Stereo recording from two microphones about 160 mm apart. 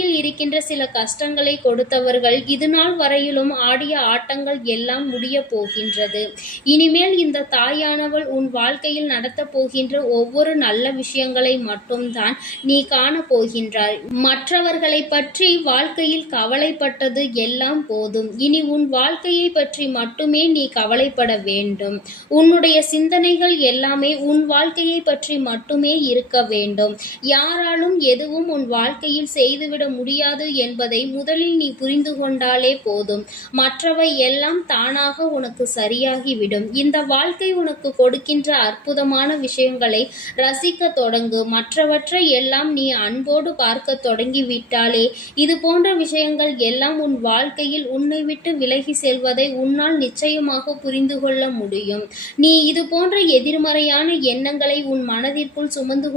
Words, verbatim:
இருக்கின்ற சில கஷ்டங்களை கொடுத்தவர்கள் இது நாள் வரையிலும் ஆடிய ஆட்டங்கள் எல்லாம் முடிய போகின்றது. இனிமேல் இந்த தாயானவள் உன் வாழ்க்கையில் நடத்த போகின்ற ஒவ்வொரு நல்ல விஷயங்களை மட்டும்தான் நீ காண போகின்றாய். மற்றவர்களை பற்றி வாழ்க்கையில் கவலைப்பட்டது எல்லாம் போதும். இனி உன் வாழ்க்கையை பற்றி மட்டுமே நீ கவலைப்பட வேண்டும். உன்னுடைய சிந்தனைகள் எல்லாமே உன் வாழ்க்கையை பற்றி மட்டுமே இருக்க வேண்டும். யாராலும் எதுவும் உன் வாழ்க்கையில் செய்துவிட முடியாது என்பதை முதலில் நீ புரிந்து கொண்டாலே போதும். மற்றவை எல்லாம் தானாக உனக்கு சரியாகிவிடும். இந்த வாழ்க்கை உனக்கு கொடுக்கின்ற அற்புதமான விஷயங்களை ரசிக்க தொடங்கு. மற்றவற்றை எல்லாம் நீ அன்போடு பார்க்க தொடங்கிவிட்டாலே இது போன்ற விஷயங்கள் எல்லாம் உன் வாழ்க்கையில் உன்னை விட்டு விலகி செல்வதை உன்னால் நிச்சயமாக புரிந்து கொள்ள முடியும். நீ இது போன்ற எதிர்மறையான எண்ணங்களை உன் மனதிற்குள் சுமந்து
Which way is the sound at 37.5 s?
55° left (ahead or behind).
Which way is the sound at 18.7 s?
55° left (ahead or behind).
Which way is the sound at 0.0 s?
60° left (ahead or behind).